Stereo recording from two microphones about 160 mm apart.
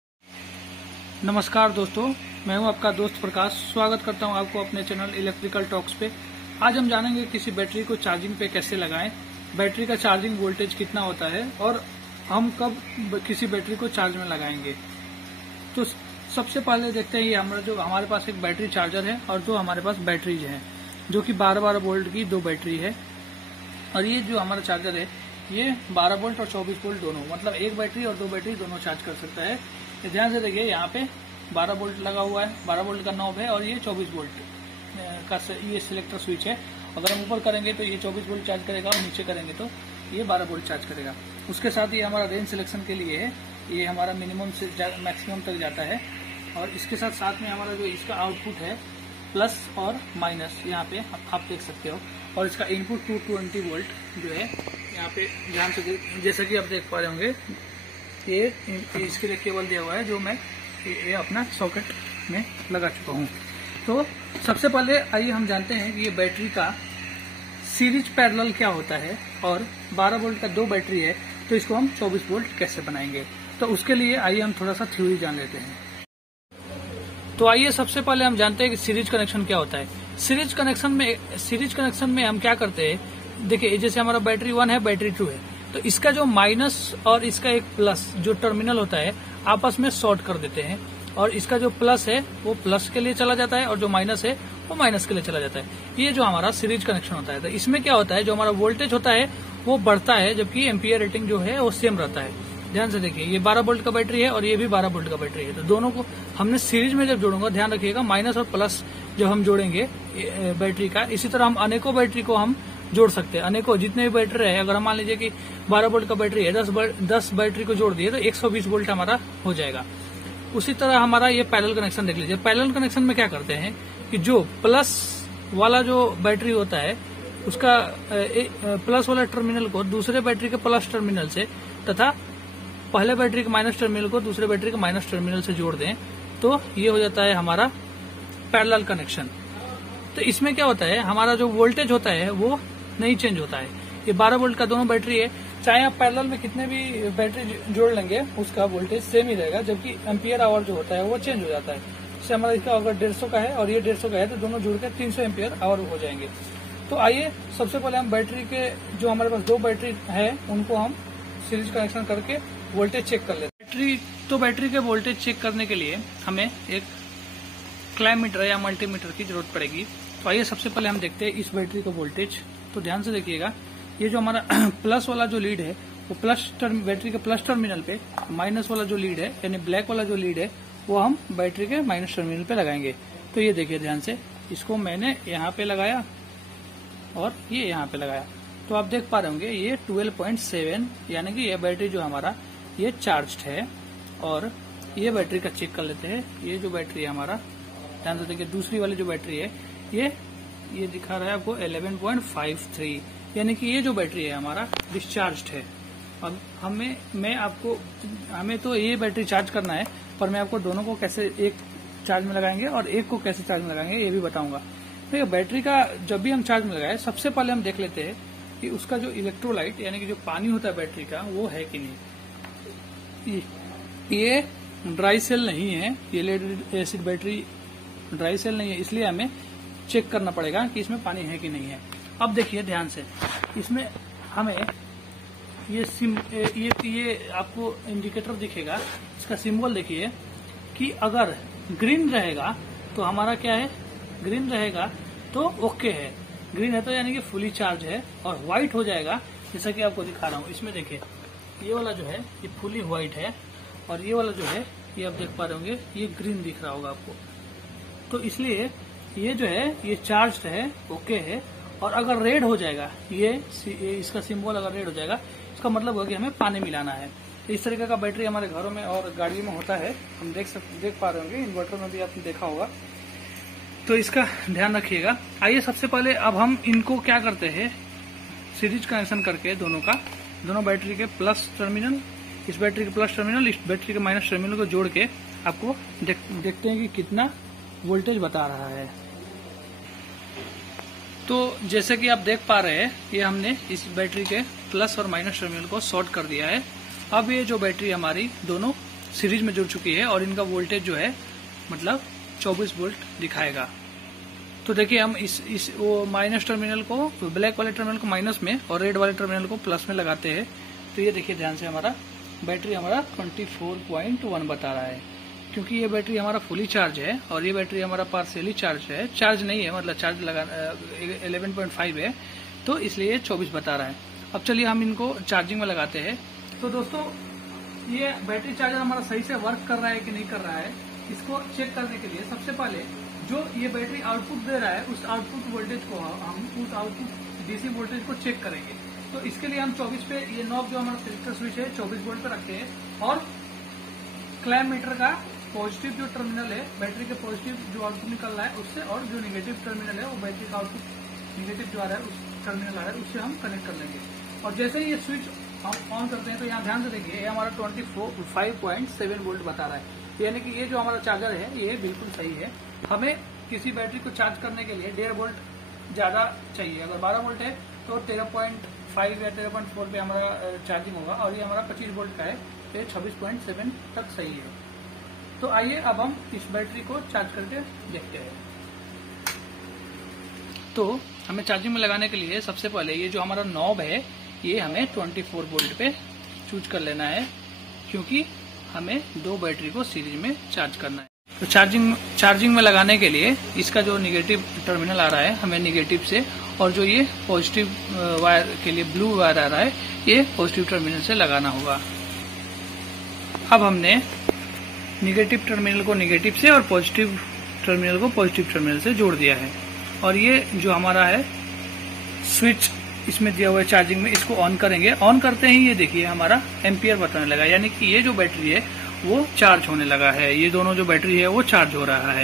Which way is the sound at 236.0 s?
15° left (ahead or behind).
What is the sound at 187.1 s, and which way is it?
Speech, 5° left (ahead or behind).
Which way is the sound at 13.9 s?
15° right (ahead or behind).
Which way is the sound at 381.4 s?
Centre (ahead or behind).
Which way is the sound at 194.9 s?
Centre (ahead or behind).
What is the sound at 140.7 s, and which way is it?
Speech, centre (ahead or behind).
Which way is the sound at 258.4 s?
15° left (ahead or behind).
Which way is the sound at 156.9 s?
Centre (ahead or behind).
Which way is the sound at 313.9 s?
Centre (ahead or behind).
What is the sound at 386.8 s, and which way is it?
Speech, 10° right (ahead or behind).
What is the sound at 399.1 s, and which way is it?
Speech, 5° right (ahead or behind).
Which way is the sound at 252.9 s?
5° left (ahead or behind).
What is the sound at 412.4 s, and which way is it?
Speech, 5° right (ahead or behind).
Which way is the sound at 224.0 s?
Centre (ahead or behind).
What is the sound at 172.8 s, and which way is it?
Speech, centre (ahead or behind).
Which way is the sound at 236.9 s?
5° left (ahead or behind).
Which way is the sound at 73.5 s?
10° right (ahead or behind).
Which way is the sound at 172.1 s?
15° right (ahead or behind).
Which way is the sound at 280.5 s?
15° right (ahead or behind).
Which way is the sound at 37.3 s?
25° right (ahead or behind).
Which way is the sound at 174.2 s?
Centre (ahead or behind).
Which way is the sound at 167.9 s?
Centre (ahead or behind).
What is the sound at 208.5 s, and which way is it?
Speech, centre (ahead or behind).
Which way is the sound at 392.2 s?
5° right (ahead or behind).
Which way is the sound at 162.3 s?
5° left (ahead or behind).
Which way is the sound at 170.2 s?
Centre (ahead or behind).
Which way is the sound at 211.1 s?
15° right (ahead or behind).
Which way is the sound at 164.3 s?
Centre (ahead or behind).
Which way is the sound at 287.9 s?
30° right (ahead or behind).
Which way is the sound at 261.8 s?
10° left (ahead or behind).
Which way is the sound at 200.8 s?
Centre (ahead or behind).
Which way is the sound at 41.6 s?
20° right (ahead or behind).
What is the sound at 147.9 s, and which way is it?
Speech, centre (ahead or behind).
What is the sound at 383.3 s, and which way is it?
Speech, 15° right (ahead or behind).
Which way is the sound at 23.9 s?
15° right (ahead or behind).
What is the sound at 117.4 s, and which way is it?
A man's voice, centre (ahead or behind).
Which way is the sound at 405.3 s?
5° right (ahead or behind).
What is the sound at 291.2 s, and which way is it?
Speech, centre (ahead or behind).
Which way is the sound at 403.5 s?
Centre (ahead or behind).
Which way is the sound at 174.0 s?
15° right (ahead or behind).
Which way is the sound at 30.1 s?
20° right (ahead or behind).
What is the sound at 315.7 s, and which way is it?
Speech, 10° left (ahead or behind).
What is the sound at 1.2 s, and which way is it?
Speech, 5° right (ahead or behind).